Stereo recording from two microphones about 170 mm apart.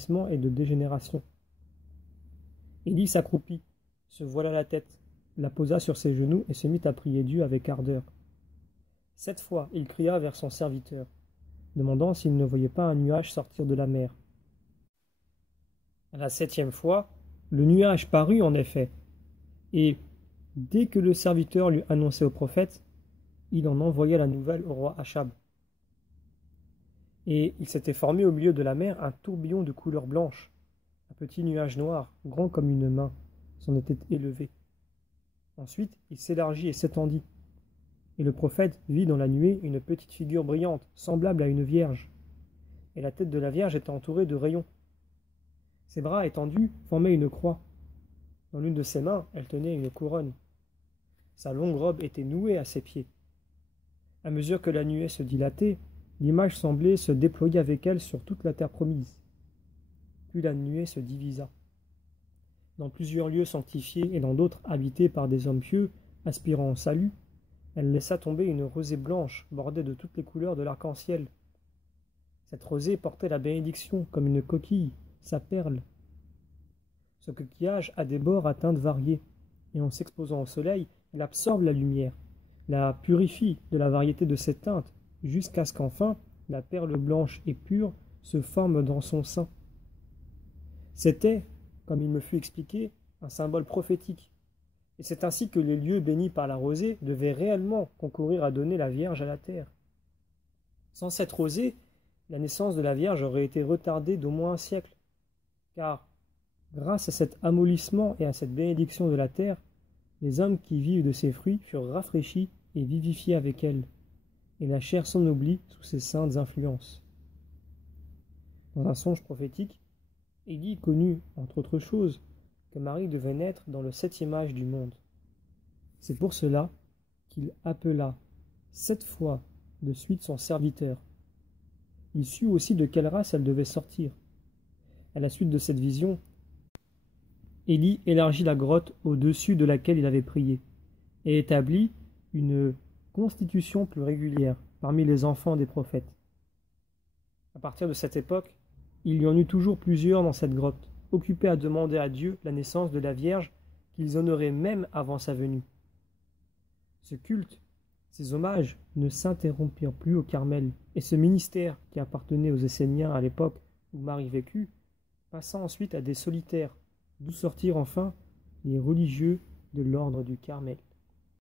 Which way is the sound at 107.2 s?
35° left (ahead or behind).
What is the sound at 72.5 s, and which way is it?
Speech, 35° left (ahead or behind).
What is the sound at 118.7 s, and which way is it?
Speech, 35° left (ahead or behind).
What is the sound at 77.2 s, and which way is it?
Speech, 40° left (ahead or behind).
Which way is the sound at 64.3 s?
40° left (ahead or behind).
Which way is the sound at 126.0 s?
35° left (ahead or behind).